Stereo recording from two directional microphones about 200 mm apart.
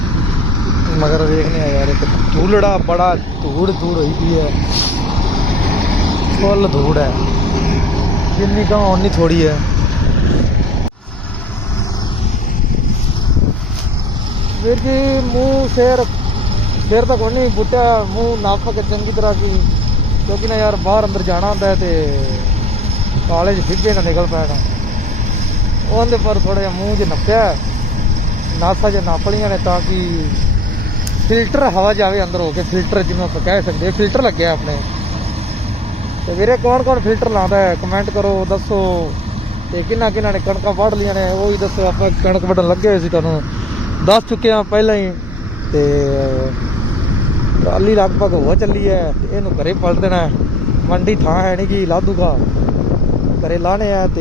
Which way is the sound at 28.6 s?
15° right (ahead or behind).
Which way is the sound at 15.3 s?
30° right (ahead or behind).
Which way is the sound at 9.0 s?
Centre (ahead or behind).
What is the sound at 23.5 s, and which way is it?
Speech, 30° right (ahead or behind).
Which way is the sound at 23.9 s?
15° right (ahead or behind).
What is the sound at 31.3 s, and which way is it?
Speech, 15° right (ahead or behind).